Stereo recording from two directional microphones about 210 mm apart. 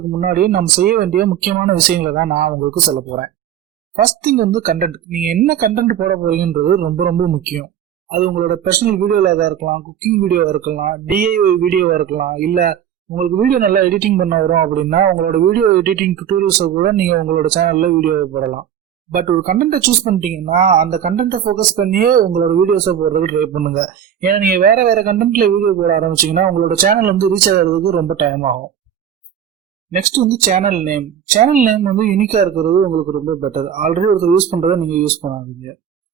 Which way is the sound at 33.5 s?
35° right (ahead or behind).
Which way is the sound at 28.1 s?
35° right (ahead or behind).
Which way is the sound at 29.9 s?
40° right (ahead or behind).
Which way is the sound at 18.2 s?
35° right (ahead or behind).